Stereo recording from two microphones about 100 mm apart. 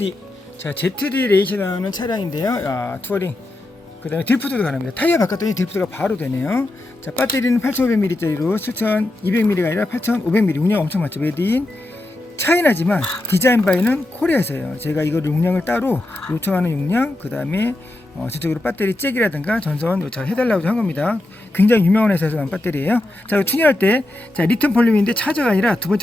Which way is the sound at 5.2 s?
35° left (ahead or behind).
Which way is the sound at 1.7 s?
45° left (ahead or behind).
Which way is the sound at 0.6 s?
15° left (ahead or behind).